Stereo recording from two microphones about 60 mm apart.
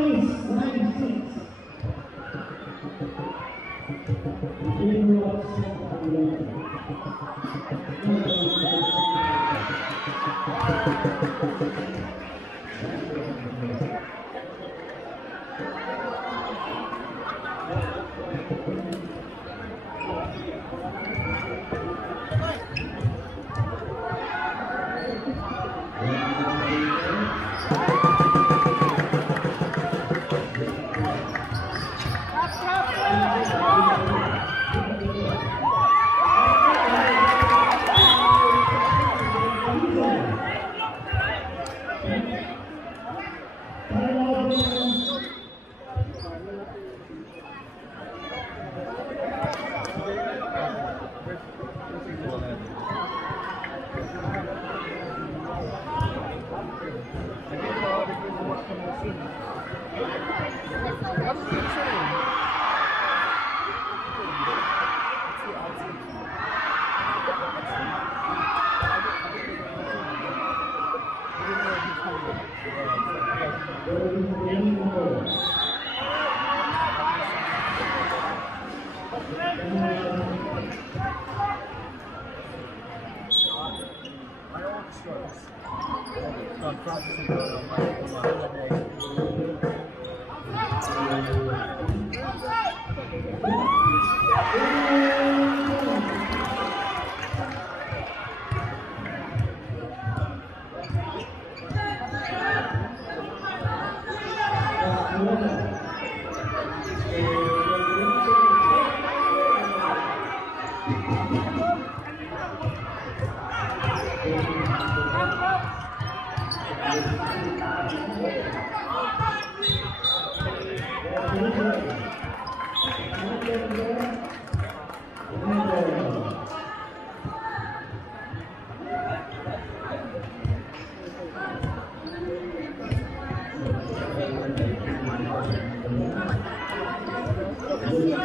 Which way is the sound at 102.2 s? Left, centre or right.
Centre.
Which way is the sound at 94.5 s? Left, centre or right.
Centre.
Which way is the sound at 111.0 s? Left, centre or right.
Centre.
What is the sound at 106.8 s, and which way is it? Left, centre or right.
Basketball bounce, left.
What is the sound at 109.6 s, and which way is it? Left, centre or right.
Emergency vehicle, left.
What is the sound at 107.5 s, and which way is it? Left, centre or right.
Emergency vehicle, left.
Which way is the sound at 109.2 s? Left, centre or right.
Left.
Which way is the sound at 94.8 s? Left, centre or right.
Centre.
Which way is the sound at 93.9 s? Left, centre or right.
Left.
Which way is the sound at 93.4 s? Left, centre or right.
Left.